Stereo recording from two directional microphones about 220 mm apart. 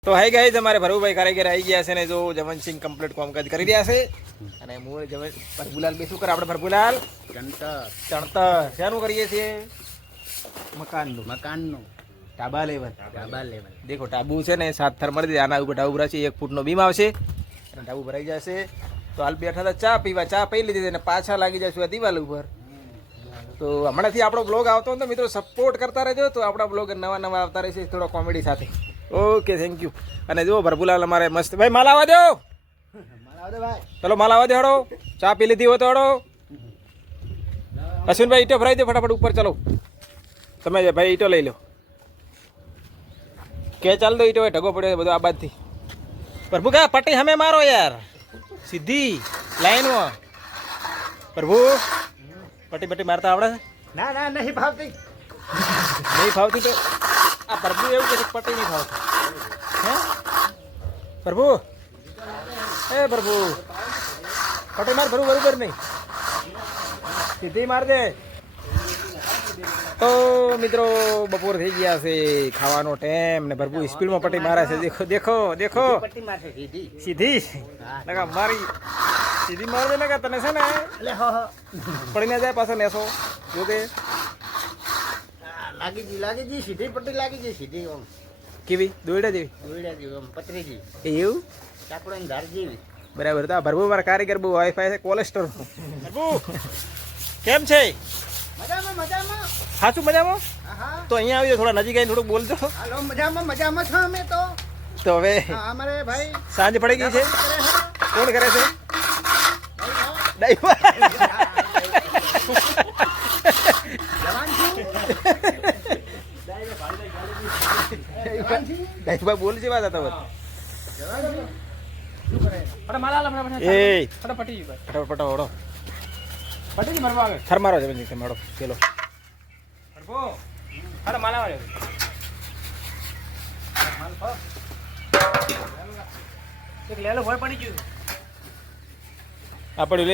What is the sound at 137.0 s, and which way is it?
Speech, centre (ahead or behind).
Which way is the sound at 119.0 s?
Centre (ahead or behind).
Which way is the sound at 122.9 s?
5° right (ahead or behind).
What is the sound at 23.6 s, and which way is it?
Speech, 5° left (ahead or behind).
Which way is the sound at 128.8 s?
10° right (ahead or behind).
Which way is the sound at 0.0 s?
5° right (ahead or behind).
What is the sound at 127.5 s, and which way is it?
Speech, centre (ahead or behind).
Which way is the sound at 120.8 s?
15° right (ahead or behind).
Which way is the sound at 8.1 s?
5° right (ahead or behind).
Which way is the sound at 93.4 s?
Centre (ahead or behind).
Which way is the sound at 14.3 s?
20° left (ahead or behind).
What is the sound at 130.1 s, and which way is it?
Speech, 5° left (ahead or behind).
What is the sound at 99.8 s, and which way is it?
Speech, 5° right (ahead or behind).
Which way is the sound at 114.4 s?
30° left (ahead or behind).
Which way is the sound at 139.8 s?
Centre (ahead or behind).